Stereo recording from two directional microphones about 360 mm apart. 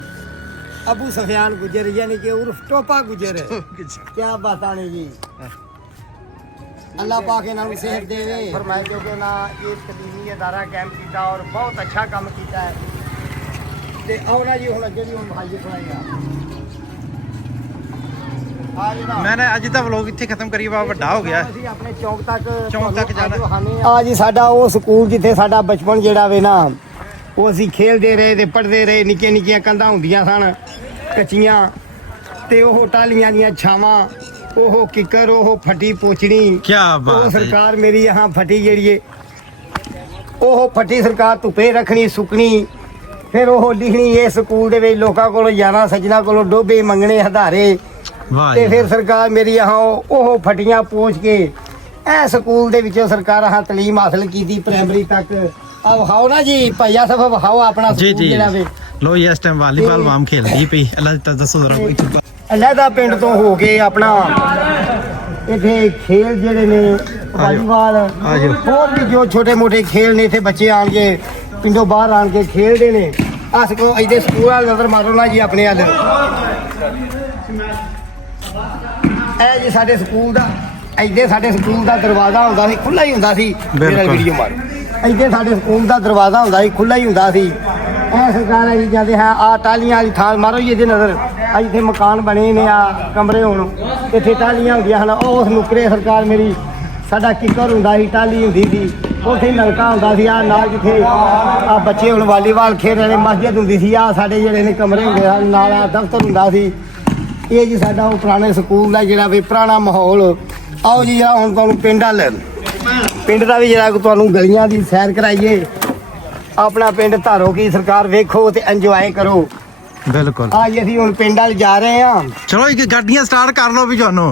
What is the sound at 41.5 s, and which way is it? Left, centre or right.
A man's voice, centre.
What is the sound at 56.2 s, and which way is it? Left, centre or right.
Speech, centre.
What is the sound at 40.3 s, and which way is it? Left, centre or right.
Speech, centre.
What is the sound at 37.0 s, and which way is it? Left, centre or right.
Speech, right.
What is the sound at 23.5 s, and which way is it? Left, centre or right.
Speech, centre.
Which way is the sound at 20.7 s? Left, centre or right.
Centre.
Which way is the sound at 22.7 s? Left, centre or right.
Centre.